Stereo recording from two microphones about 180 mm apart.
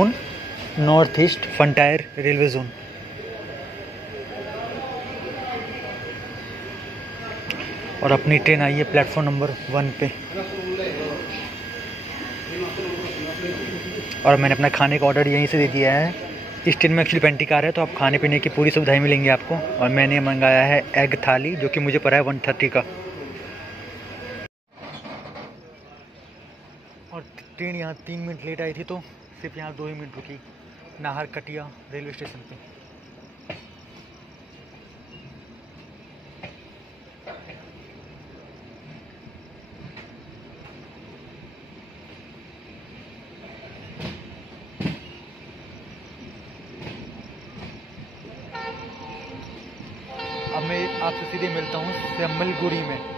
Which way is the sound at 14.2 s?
Centre (ahead or behind).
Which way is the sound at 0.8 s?
25° left (ahead or behind).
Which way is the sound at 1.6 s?
5° right (ahead or behind).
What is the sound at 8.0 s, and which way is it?
A man's voice, centre (ahead or behind).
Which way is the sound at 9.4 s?
15° right (ahead or behind).